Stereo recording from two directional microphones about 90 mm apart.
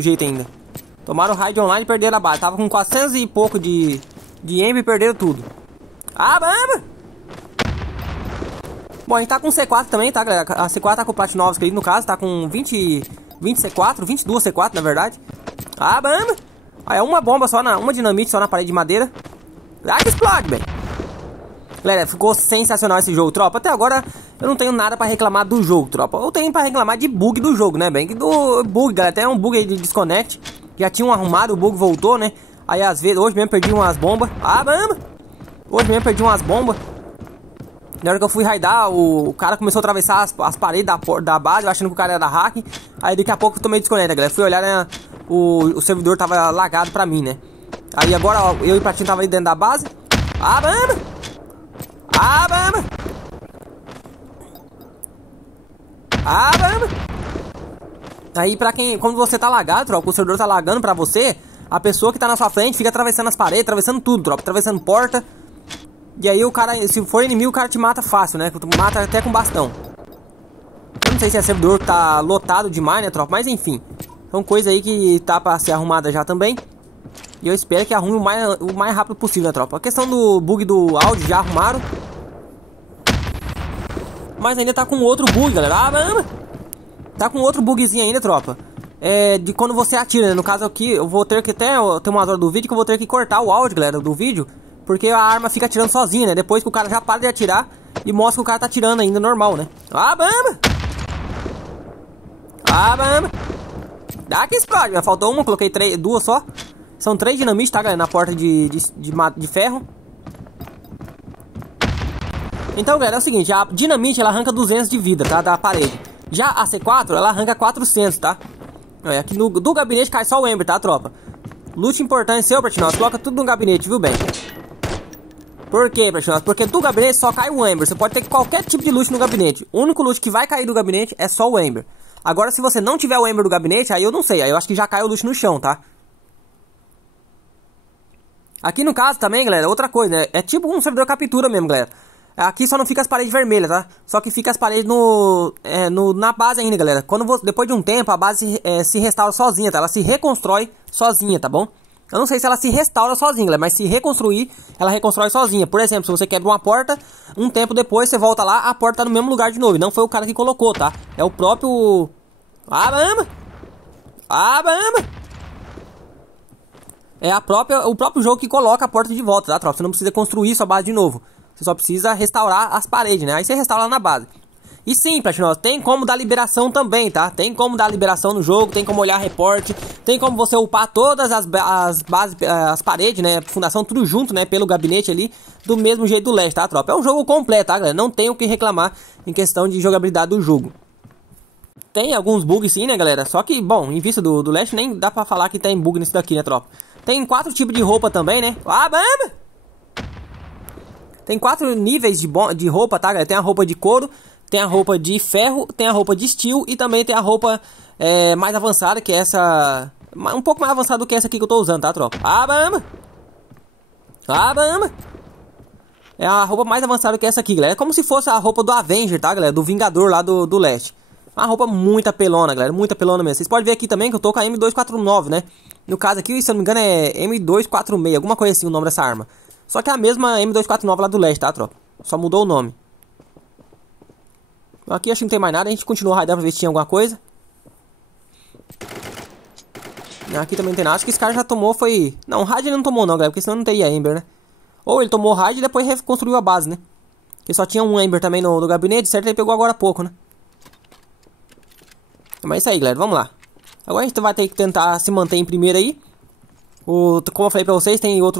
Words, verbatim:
jeito ainda. Tomaram o raid online e perderam a base. Tava com quatrocentos e pouco de, de M e perderam tudo. Ah, bamba! Bom, a gente tá com C quatro também, tá, galera? A C quatro tá com o Platinovsk ali, no caso. Tá com vinte, vinte C quatro, vinte e duas C quatro, na verdade. Ah, bamba! Ah, é uma bomba só, na, uma dinamite só na parede de madeira. Ah, que explode, bem. Galera, ficou sensacional esse jogo, tropa. Até agora eu não tenho nada pra reclamar do jogo, tropa. Eu tenho pra reclamar de bug do jogo, né, bem? Do bug, galera. Até um bug aí de desconect. Já tinham arrumado, o bug voltou, né? Aí às vezes, hoje mesmo perdi umas bombas. Ah, bamba! Hoje mesmo perdi umas bombas. Na hora que eu fui raidar, o, o cara começou a atravessar as, as paredes da, da base, achando que o cara era hack. Aí daqui a pouco eu tomei desconect, galera. Fui olhar, né? O, o servidor tava lagado pra mim, né? Aí agora ó, eu e o Platinho tava ali dentro da base. Ah, bamba! Ah, bamba! Ah, bamba! Aí pra quem, quando você tá lagado, tropa, o servidor tá lagando pra você, a pessoa que tá na sua frente fica atravessando as paredes, atravessando tudo, tropa, atravessando porta. E aí o cara, se for inimigo, o cara te mata fácil, né? Mata até com bastão. Eu não sei se é servidor que tá lotado demais, né, tropa, mas enfim. São coisas aí que tá pra ser arrumada já também. E eu espero que arrume o mais, o mais rápido possível, né, tropa. A questão do bug do áudio já arrumaram. Mas ainda tá com outro bug, galera. Ah, mano! Tá com outro bugzinho ainda, tropa. É de quando você atira, né? No caso aqui, eu vou ter que até... Tem umas horas do vídeo que eu vou ter que cortar o áudio, galera, do vídeo. Porque a arma fica atirando sozinha, né? Depois que o cara já para de atirar e mostra que o cara tá atirando ainda normal, né? Ah, bamba! Ah, bamba! Dá que explode, né? Faltou uma, coloquei três, duas só. São três dinamites, tá, galera? Na porta de, de, de, de ferro. Então, galera, é o seguinte. A dinamite, ela arranca duzentos de vida, tá? Da parede. Já a C quatro, ela arranca quatrocentos, tá? É, aqui no, do gabinete cai só o Ember, tá, tropa? Loot importante seu, Platinovsk. Coloca tudo no gabinete, viu, bem? Por quê, Platinovsk? Porque do gabinete só cai o Ember. Você pode ter qualquer tipo de loot no gabinete. O único loot que vai cair do gabinete é só o Ember. Agora, se você não tiver o Ember do gabinete, aí eu não sei. Aí eu acho que já cai o loot no chão, tá? Aqui no caso também, galera, outra coisa, né? É tipo um servidor captura mesmo, galera. Aqui só não fica as paredes vermelhas, tá? Só que fica as paredes no, é, no, na base ainda, galera. Quando você, depois de um tempo, a base é, se restaura sozinha, tá? Ela se reconstrói sozinha, tá bom? Eu não sei se ela se restaura sozinha, galera, mas se reconstruir, ela reconstrói sozinha. Por exemplo, se você quebra uma porta, um tempo depois você volta lá, a porta tá no mesmo lugar de novo. E não foi o cara que colocou, tá? É o próprio... Ah, bamba! Ah, bamba! É a própria, o próprio jogo que coloca a porta de volta, tá, tropa? Você não precisa construir sua base de novo. Você só precisa restaurar as paredes, né? Aí você restaura lá na base. E sim, Platinovsk, tem como dar liberação também, tá? Tem como dar liberação no jogo, tem como olhar reporte, tem como você upar todas as, as bases, as paredes, né? Fundação, tudo junto, né? Pelo gabinete ali, do mesmo jeito do Leste, tá, tropa? É um jogo completo, tá, galera? Não tem o que reclamar em questão de jogabilidade do jogo. Tem alguns bugs sim, né, galera? Só que, bom, em vista do, do Leste, nem dá pra falar que tem bug nesse daqui, né, tropa? Tem quatro tipos de roupa também, né? Ah, bamba! Tem quatro níveis de, de roupa, tá, galera? Tem a roupa de couro, tem a roupa de ferro, tem a roupa de steel e também tem a roupa é, mais avançada, que é essa... Um pouco mais avançada do que essa aqui que eu tô usando, tá, tropa? Ah, bamba! Ah, bamba! É a roupa mais avançada do que essa aqui, galera. É como se fosse a roupa do Avenger, tá, galera? Do Vingador lá do, do Leste. Uma roupa muito apelona, galera. Muito apelona mesmo. Vocês podem ver aqui também que eu tô com a M duzentos e quarenta e nove, né? No caso aqui, se eu não me engano, é M duzentos e quarenta e seis. Alguma coisa assim o nome dessa arma. Só que é a mesma M duzentos e quarenta e nove lá do Leste, tá, tropa? Só mudou o nome. Aqui acho que não tem mais nada. A gente continua raidando pra ver se tinha alguma coisa. Aqui também não tem nada. Acho que esse cara já tomou, foi... Não, o raid ele não tomou não, galera. Porque senão não teria Ember, né? Ou ele tomou o raid e depois reconstruiu a base, né? Porque só tinha um Ember também no, no gabinete. Certo, ele pegou agora há pouco, né? Mas é isso aí, galera. Vamos lá. Agora a gente vai ter que tentar se manter em primeiro aí. O, como eu falei pra vocês, tem outro...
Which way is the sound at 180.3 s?
55° right (ahead or behind).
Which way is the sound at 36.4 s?
Centre (ahead or behind).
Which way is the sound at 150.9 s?
50° right (ahead or behind).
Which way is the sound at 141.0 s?
30° right (ahead or behind).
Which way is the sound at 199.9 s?
Centre (ahead or behind).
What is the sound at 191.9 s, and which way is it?
Speech, 65° right (ahead or behind).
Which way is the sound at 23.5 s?
45° right (ahead or behind).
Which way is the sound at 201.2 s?
40° right (ahead or behind).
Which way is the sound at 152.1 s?
35° right (ahead or behind).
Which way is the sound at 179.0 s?
80° right.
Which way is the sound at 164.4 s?
60° right (ahead or behind).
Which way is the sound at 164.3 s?
60° right (ahead or behind).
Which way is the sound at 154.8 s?
55° right (ahead or behind).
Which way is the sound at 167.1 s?
65° right (ahead or behind).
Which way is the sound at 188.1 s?
50° right (ahead or behind).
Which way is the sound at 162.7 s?
60° right (ahead or behind).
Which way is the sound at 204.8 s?
60° right (ahead or behind).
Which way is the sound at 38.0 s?
40° right (ahead or behind).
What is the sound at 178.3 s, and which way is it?
Speech, 65° right (ahead or behind).